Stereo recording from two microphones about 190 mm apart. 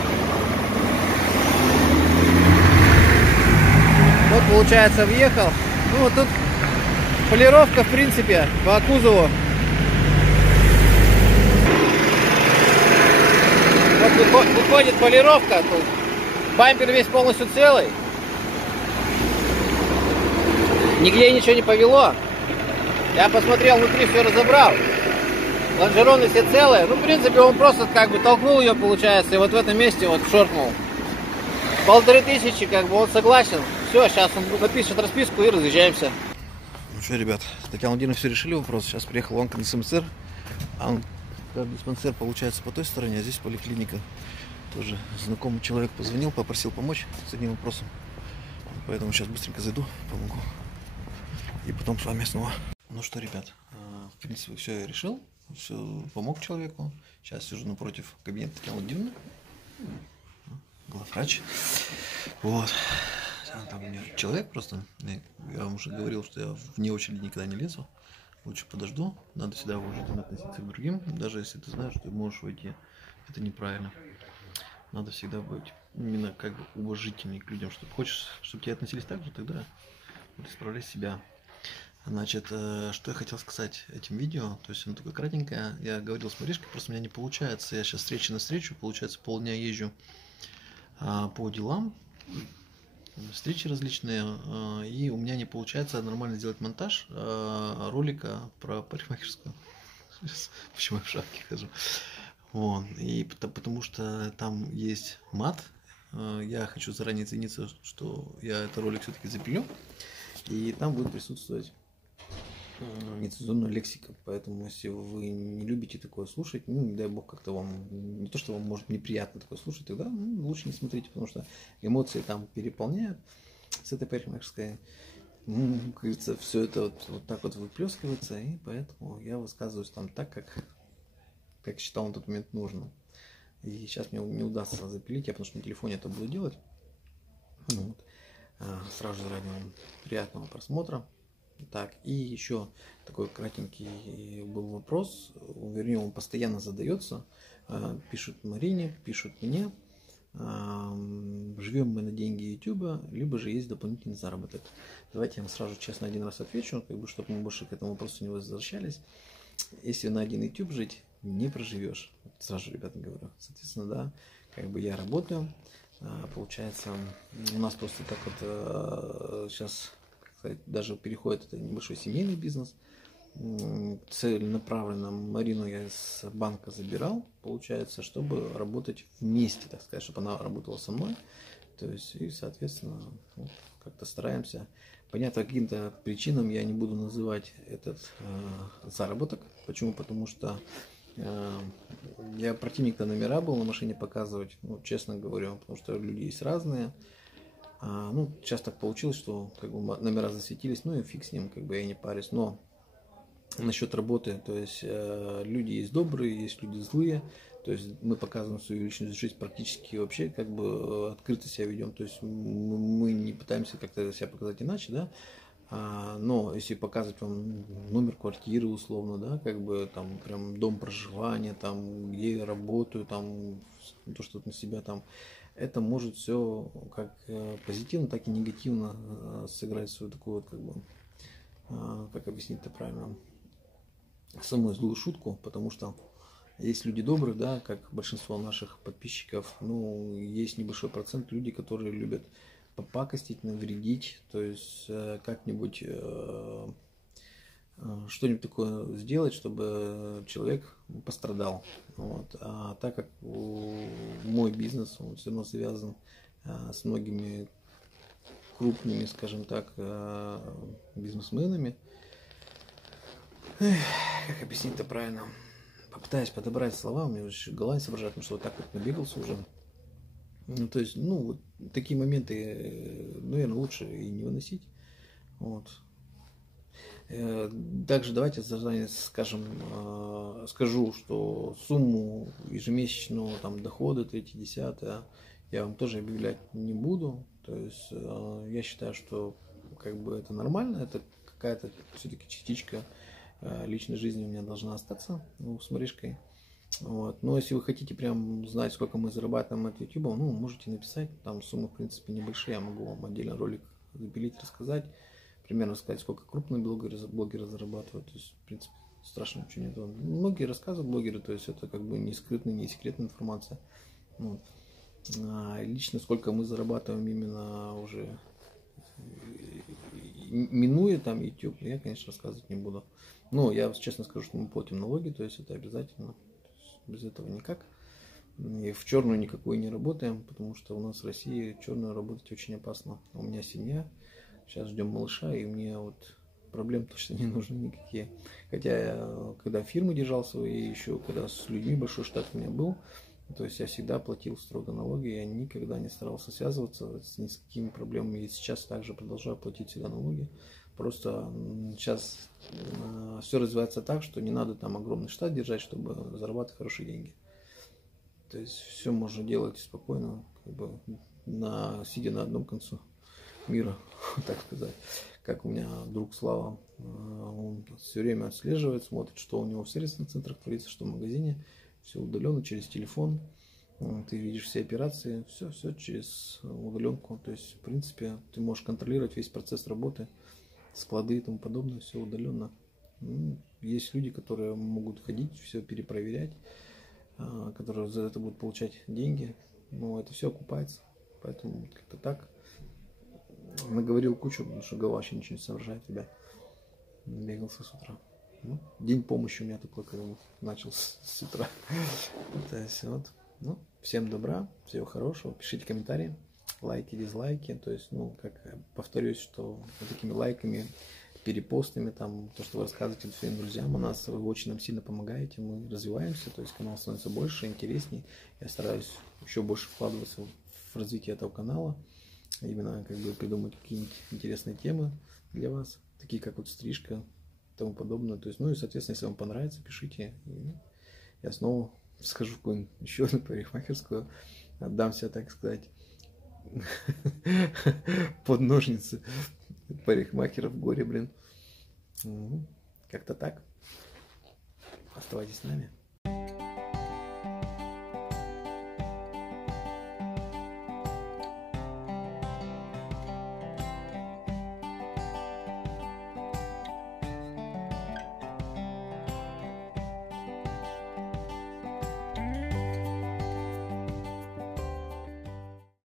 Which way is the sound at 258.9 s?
5° left (ahead or behind).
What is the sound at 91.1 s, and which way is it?
Speech, centre (ahead or behind).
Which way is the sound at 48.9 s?
Centre (ahead or behind).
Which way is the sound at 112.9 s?
5° left (ahead or behind).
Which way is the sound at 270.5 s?
5° left (ahead or behind).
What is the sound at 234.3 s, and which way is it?
Speech, 5° left (ahead or behind).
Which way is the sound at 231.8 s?
5° left (ahead or behind).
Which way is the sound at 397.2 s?
5° left (ahead or behind).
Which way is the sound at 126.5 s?
5° left (ahead or behind).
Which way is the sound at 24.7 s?
50° right (ahead or behind).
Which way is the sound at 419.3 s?
5° left (ahead or behind).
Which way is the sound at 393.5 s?
5° left (ahead or behind).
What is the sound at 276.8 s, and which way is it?
Speech, centre (ahead or behind).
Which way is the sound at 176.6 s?
10° right (ahead or behind).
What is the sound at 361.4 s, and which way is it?
Speech, 5° left (ahead or behind).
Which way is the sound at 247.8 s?
Centre (ahead or behind).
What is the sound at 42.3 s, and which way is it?
Speech, 20° right (ahead or behind).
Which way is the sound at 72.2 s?
10° left (ahead or behind).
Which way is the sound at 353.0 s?
Centre (ahead or behind).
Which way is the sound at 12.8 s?
55° right (ahead or behind).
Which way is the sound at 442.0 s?
5° left (ahead or behind).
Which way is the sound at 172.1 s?
15° right (ahead or behind).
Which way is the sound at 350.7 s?
5° left (ahead or behind).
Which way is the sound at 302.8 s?
5° left (ahead or behind).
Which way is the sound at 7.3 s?
5° left (ahead or behind).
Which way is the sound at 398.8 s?
5° left (ahead or behind).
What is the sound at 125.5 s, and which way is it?
Speech, 15° right (ahead or behind).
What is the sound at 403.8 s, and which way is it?
Speech, 5° left (ahead or behind).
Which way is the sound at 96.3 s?
Centre (ahead or behind).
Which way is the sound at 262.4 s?
10° right (ahead or behind).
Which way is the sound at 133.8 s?
5° left (ahead or behind).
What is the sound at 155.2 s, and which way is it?
Speech, 5° left (ahead or behind).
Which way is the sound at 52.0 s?
Centre (ahead or behind).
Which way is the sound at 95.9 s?
15° right (ahead or behind).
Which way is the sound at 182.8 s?
15° right (ahead or behind).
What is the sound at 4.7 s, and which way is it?
Speech, 5° left (ahead or behind).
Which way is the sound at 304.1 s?
5° left (ahead or behind).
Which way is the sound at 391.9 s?
10° left (ahead or behind).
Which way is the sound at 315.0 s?
5° left (ahead or behind).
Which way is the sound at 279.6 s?
5° left (ahead or behind).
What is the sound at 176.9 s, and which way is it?
Speech, 5° left (ahead or behind).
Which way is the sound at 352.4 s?
10° right (ahead or behind).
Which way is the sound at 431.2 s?
5° left (ahead or behind).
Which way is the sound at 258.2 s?
10° right (ahead or behind).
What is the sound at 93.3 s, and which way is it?
Speech, centre (ahead or behind).